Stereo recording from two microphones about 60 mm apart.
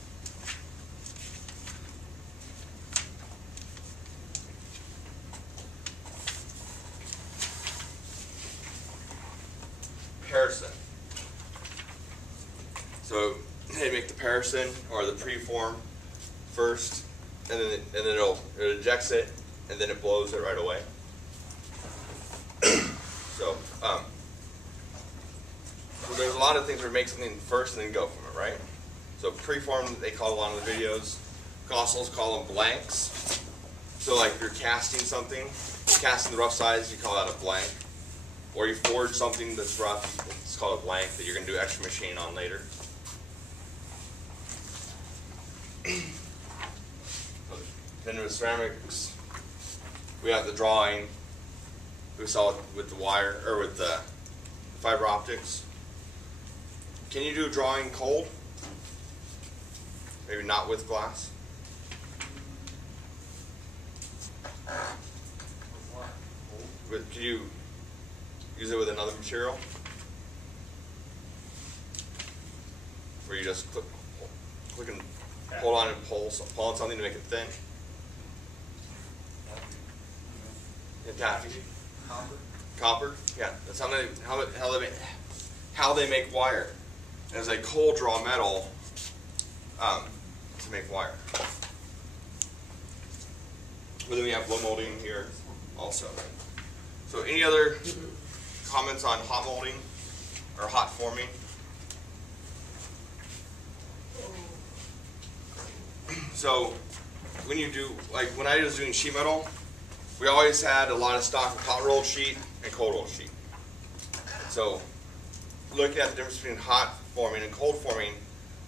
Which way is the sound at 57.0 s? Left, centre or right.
Centre.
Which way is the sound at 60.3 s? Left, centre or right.
Centre.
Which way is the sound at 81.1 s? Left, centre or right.
Centre.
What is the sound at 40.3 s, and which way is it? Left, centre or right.
Speech, centre.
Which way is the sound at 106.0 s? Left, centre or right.
Centre.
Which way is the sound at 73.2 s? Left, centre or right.
Centre.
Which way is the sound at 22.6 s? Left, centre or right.
Centre.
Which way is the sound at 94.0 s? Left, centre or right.
Centre.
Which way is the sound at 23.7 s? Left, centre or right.
Centre.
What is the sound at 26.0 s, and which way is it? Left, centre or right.
Speech, centre.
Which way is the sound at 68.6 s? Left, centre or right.
Centre.